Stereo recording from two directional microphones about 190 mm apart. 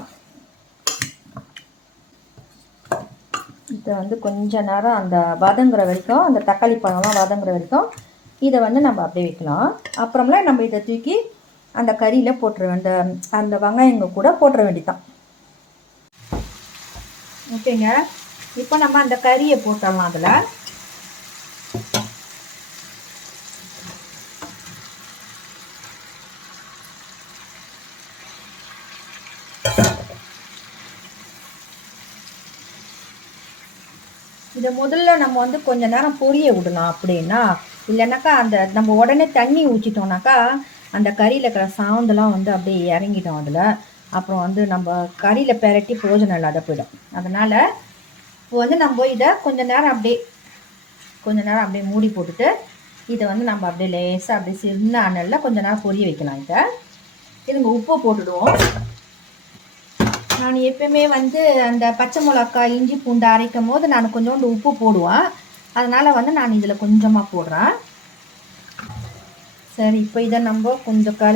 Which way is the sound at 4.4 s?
25° left (ahead or behind).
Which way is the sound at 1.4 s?
Centre (ahead or behind).